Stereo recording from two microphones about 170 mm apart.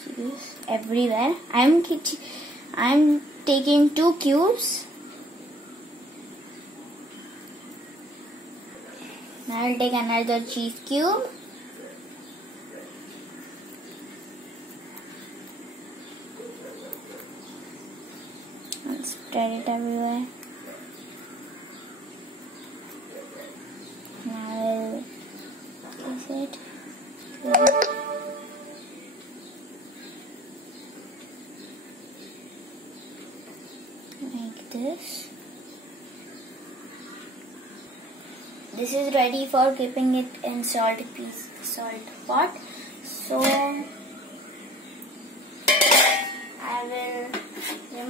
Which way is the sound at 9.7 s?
25° right (ahead or behind).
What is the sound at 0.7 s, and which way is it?
A woman's voice, 30° right (ahead or behind).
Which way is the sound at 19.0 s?
35° right (ahead or behind).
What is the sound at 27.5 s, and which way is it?
Music, 55° right (ahead or behind).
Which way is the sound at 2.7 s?
20° right (ahead or behind).